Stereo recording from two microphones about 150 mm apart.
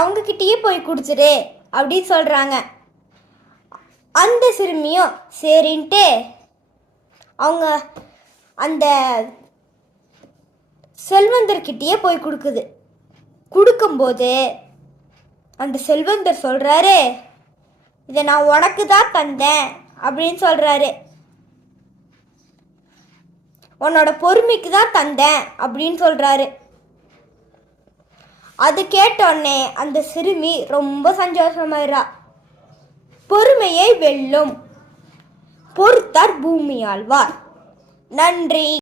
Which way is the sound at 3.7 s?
20° left (ahead or behind).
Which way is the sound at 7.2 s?
20° left (ahead or behind).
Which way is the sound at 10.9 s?
20° left (ahead or behind).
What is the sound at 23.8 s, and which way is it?
A child's voice, 20° left (ahead or behind).